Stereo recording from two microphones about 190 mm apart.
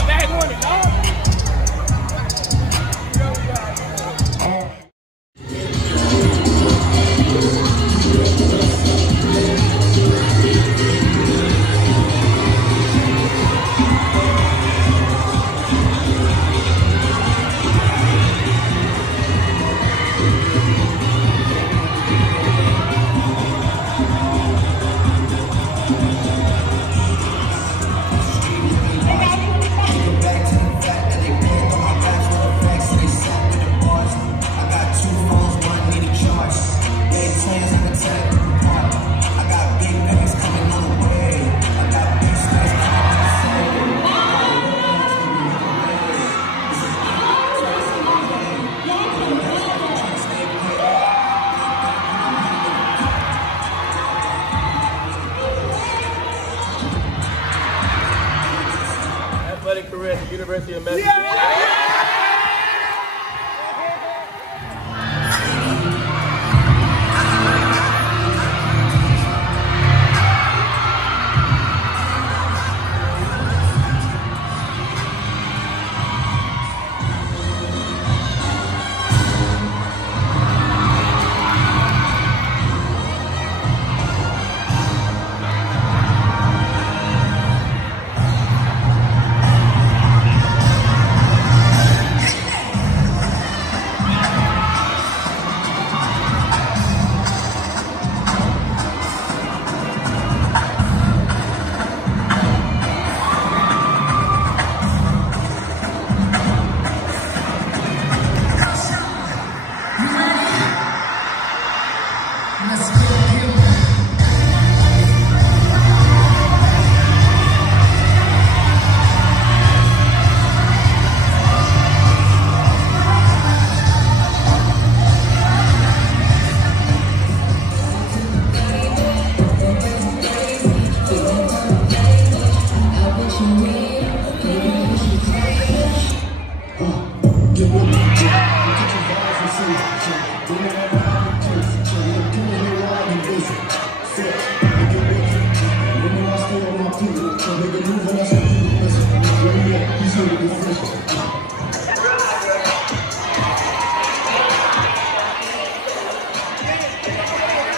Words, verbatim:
Career at the University of Massachusetts. Yeah!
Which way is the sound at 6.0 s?
55° left (ahead or behind).